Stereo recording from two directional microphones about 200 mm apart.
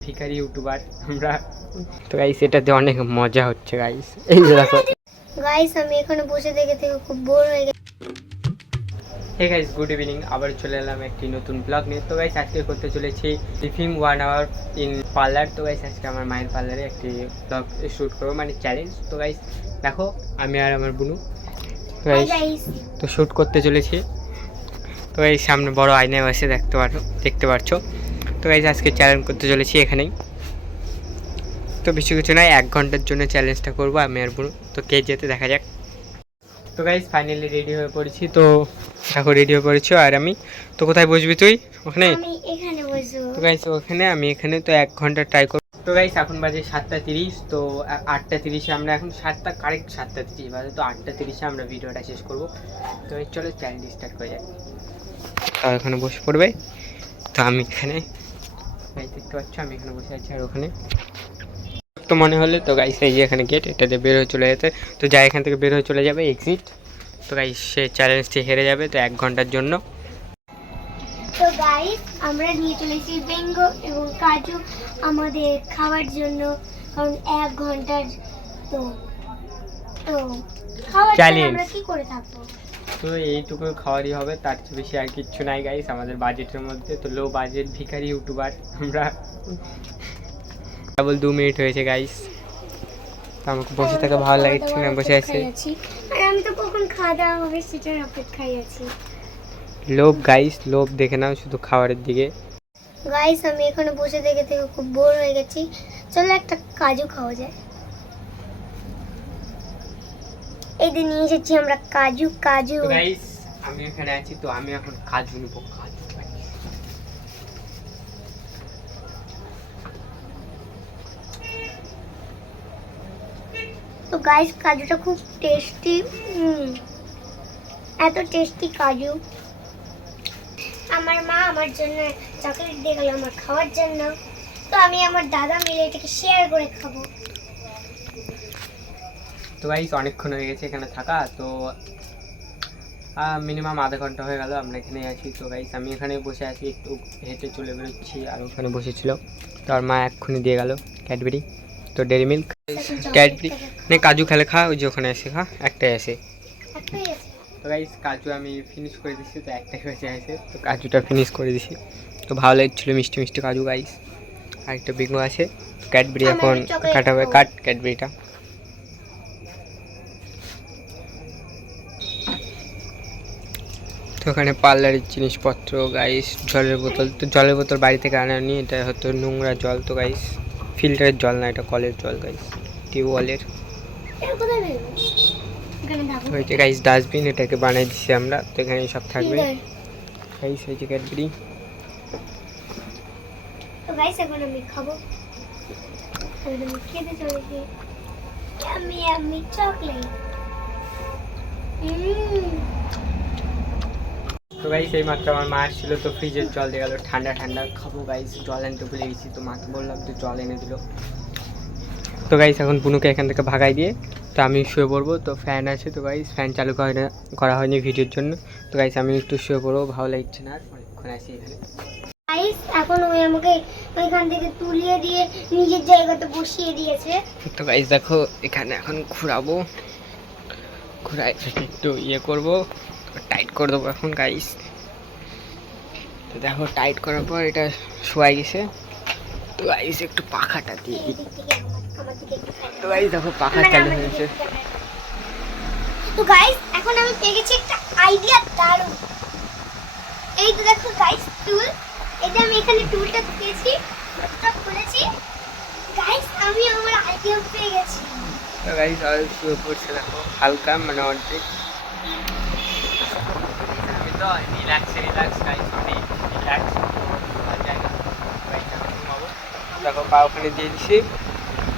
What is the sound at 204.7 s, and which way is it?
Speech, 10° left (ahead or behind).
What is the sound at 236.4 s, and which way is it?
Speech, 30° left (ahead or behind).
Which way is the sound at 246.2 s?
25° right (ahead or behind).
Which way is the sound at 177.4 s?
20° left (ahead or behind).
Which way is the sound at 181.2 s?
5° left (ahead or behind).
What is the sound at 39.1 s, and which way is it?
Speech, 10° left (ahead or behind).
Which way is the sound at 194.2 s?
35° left (ahead or behind).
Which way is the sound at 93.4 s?
5° left (ahead or behind).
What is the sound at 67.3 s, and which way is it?
Speech, centre (ahead or behind).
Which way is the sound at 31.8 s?
5° left (ahead or behind).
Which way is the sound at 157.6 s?
10° left (ahead or behind).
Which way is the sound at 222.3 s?
5° left (ahead or behind).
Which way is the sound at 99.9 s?
Centre (ahead or behind).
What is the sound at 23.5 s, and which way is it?
Speech, 55° left (ahead or behind).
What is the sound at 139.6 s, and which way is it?
Speech, centre (ahead or behind).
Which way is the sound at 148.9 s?
15° right (ahead or behind).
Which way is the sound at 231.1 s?
25° left (ahead or behind).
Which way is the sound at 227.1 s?
20° left (ahead or behind).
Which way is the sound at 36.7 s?
5° left (ahead or behind).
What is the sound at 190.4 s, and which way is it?
Speech, 10° left (ahead or behind).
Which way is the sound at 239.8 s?
20° left (ahead or behind).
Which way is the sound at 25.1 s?
Centre (ahead or behind).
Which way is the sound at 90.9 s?
5° right (ahead or behind).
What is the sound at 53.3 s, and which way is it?
Speech, 10° left (ahead or behind).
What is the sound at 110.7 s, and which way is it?
Speech, 10° left (ahead or behind).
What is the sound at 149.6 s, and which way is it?
Speech, centre (ahead or behind).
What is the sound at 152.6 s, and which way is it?
A man's voice, 15° left (ahead or behind).